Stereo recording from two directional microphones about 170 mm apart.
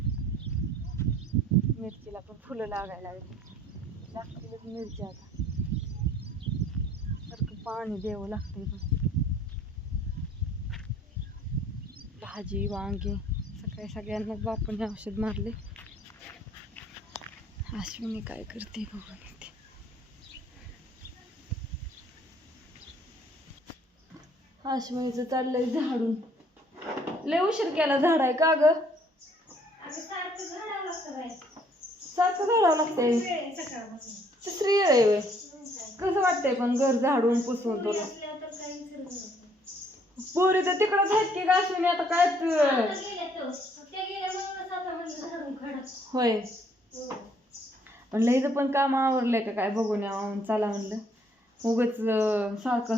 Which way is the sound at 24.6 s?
25° right (ahead or behind).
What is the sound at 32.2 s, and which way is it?
A woman's voice, 20° right (ahead or behind).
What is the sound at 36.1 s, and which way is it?
A woman's voice, 15° right (ahead or behind).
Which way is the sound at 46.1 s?
20° right (ahead or behind).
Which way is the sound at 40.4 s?
15° right (ahead or behind).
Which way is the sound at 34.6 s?
25° right (ahead or behind).